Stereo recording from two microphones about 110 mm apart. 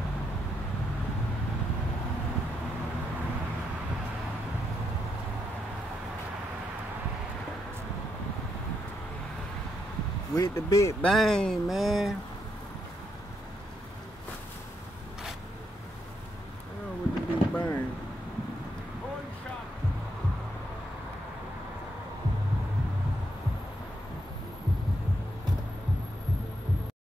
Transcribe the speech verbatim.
With the big bang, man. Oh, with the big bang.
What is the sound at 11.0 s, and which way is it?
Speech, 5° left (ahead or behind).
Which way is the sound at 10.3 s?
30° left (ahead or behind).